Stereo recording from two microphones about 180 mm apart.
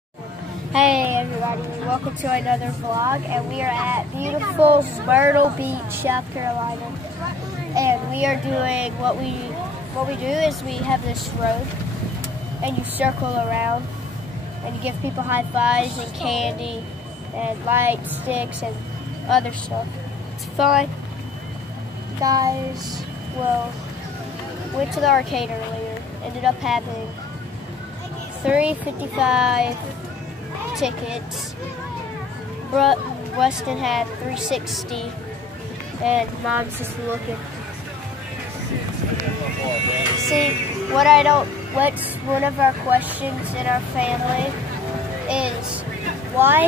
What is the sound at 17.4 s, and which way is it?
Speech, 10° right (ahead or behind).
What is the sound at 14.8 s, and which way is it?
Speech, 10° right (ahead or behind).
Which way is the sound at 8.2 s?
5° right (ahead or behind).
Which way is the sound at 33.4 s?
5° right (ahead or behind).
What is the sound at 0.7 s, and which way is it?
Speech, 5° right (ahead or behind).